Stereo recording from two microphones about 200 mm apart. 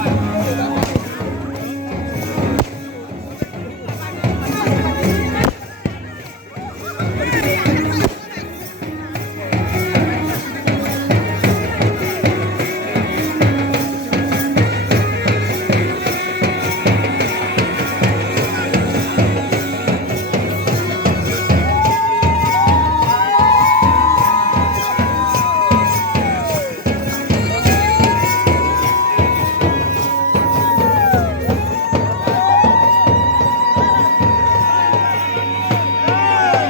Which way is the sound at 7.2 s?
50° left (ahead or behind).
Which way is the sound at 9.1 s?
50° right (ahead or behind).